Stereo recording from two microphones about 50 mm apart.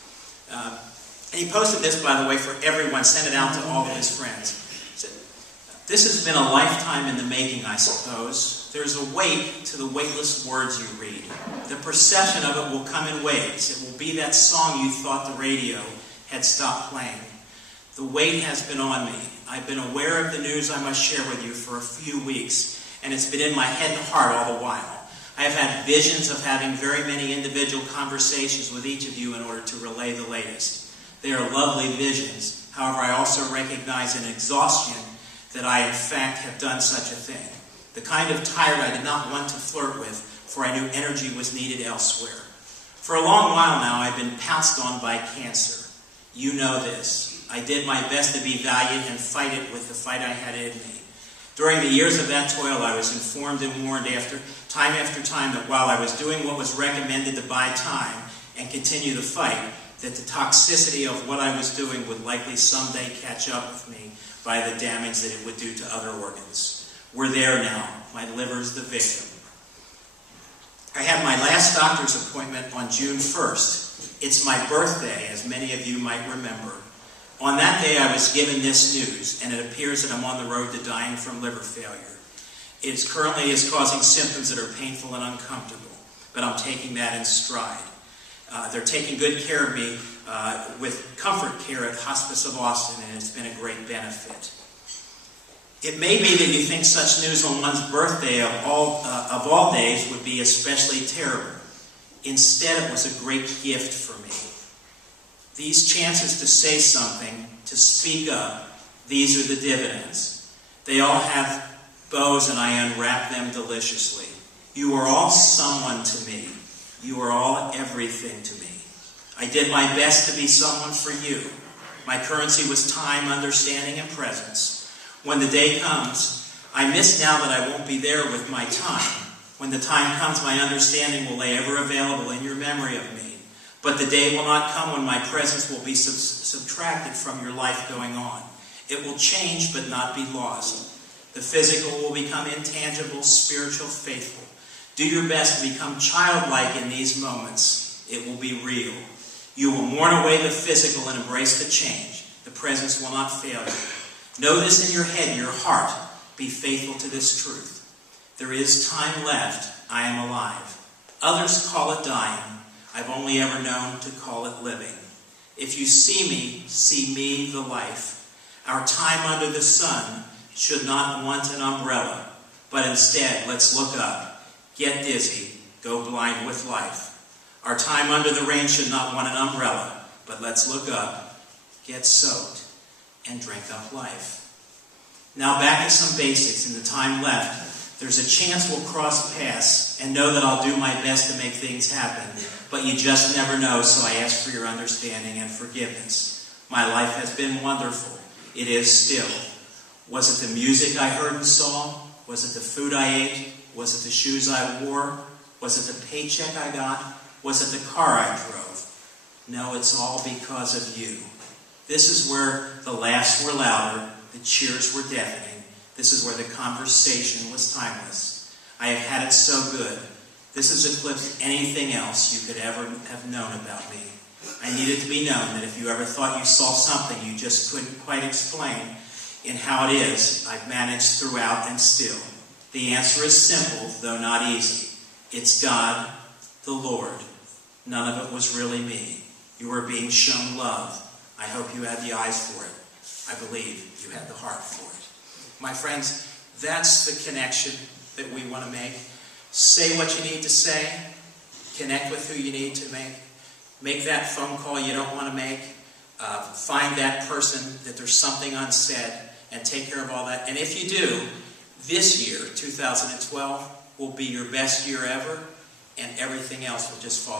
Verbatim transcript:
Uh, he posted this, by the way, for everyone, sent it out to all of his friends. He said, "This has been a lifetime in the making, I suppose. There's a weight to the weightless words you read. The perception of it will come in waves. It will be that song you thought the radio had stopped playing. The weight has been on me. I've been aware of the news I must share with you for a few weeks, and it's been in my head and heart all the while. I have had visions of having very many individual conversations with each of you in order to relay the latest. They are lovely visions. However, I also recognize in exhaustion that I, in fact, have done such a thing. The kind of tired I did not want to flirt with, for I knew energy was needed elsewhere. For a long while now, I've been pounced on by cancer. You know this. I did my best to be valiant and fight it with the fight I had in me. During the years of that toil, I was informed and warned after time after time that while I was doing what was recommended to buy time and continue the fight, that the toxicity of what I was doing would likely someday catch up with me by the damage that it would do to other organs. We're there now. My liver's the victim. I had my last doctor's appointment on June first. It's my birthday, as many of you might remember. On that day, I was given this news, and it appears that I'm on the road to dying from liver failure. It currently is causing symptoms that are painful and uncomfortable, but I'm taking that in stride. Uh, they're taking good care of me uh, with comfort care at Hospice of Austin, and it's been a great benefit. It may be that you think such news on one's birthday of all, uh, of all days would be especially terrible. Instead, it was a great gift for me. These chances to say something, to speak up, these are the dividends. They all have bows, and I unwrap them deliciously. You are all someone to me. You are all everything to me. I did my best to be someone for you. My currency was time, understanding, and presence. When the day comes, I miss now that I won't be there with my time. When the time comes, my understanding will lay ever available in your memory of me. But the day will not come when my presence will be sub subtracted from your life going on. It will change but not be lost. The physical will become intangible, spiritual, faithful. Do your best to become childlike in these moments. It will be real. You will mourn away the physical and embrace the change. The presence will not fail you. Know this in your head and your heart. Be faithful to this truth. There is time left. I am alive. Others call it dying. I've only ever known to call it living. If you see me, see me, the life. Our time under the sun should not want an umbrella, but instead, let's look up, get dizzy, go blind with life. Our time under the rain should not want an umbrella, but let's look up, get soaked, and drink up life. Now back to some basics in the time left. There's a chance we'll cross paths, and know that I'll do my best to make things happen. But you just never know, so I ask for your understanding and forgiveness. My life has been wonderful. It is still. Was it the music I heard and saw? Was it the food I ate? Was it the shoes I wore? Was it the paycheck I got? Was it the car I drove? No, it's all because of you. This is where the laughs were louder, the cheers were deafening. This is where the conversation was timeless. I have had it so good. This has eclipsed anything else you could ever have known about me. I needed to be known that if you ever thought you saw something you just couldn't quite explain in how it is, I've managed throughout and still. The answer is simple, though not easy. It's God, the Lord. None of it was really me. You are being shown love. I hope you had the eyes for it. I believe you had the heart for it. My friends, that's the connection that we want to make. Say what you need to say. Connect with who you need to make. Make that phone call you don't want to make. Uh, find that person that there's something unsaid and take care of all that. And if you do, this year, two thousand twelve, will be your best year ever, and everything else will just fall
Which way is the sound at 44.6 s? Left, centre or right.
Centre.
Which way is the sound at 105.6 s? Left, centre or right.
Centre.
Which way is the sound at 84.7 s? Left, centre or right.
Centre.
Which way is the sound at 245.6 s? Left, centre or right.
Centre.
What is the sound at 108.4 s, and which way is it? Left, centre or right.
Speech, centre.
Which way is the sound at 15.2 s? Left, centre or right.
Centre.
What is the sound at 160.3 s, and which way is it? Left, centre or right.
Speech, centre.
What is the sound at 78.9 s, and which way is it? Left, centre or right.
A man's voice, centre.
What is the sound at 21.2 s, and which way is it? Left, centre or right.
A man's voice, centre.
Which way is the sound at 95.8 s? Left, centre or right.
Centre.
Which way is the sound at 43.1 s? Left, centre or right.
Centre.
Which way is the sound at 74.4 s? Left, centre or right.
Centre.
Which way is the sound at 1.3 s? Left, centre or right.
Centre.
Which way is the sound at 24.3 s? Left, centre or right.
Centre.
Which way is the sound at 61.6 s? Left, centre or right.
Centre.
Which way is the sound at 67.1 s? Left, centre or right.
Centre.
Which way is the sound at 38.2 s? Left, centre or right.
Centre.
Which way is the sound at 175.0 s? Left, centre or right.
Centre.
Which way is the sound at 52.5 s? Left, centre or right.
Centre.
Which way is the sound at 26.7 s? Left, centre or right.
Centre.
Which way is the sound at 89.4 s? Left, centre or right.
Centre.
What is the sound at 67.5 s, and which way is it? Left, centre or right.
A man's voice, centre.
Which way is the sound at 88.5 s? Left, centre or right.
Centre.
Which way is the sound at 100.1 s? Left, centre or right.
Centre.